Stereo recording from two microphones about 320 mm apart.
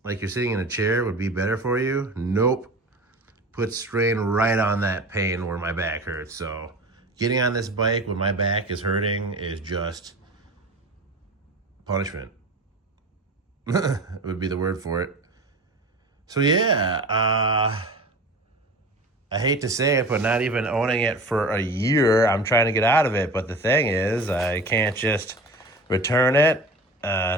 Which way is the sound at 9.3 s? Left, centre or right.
Centre.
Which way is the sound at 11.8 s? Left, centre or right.
Centre.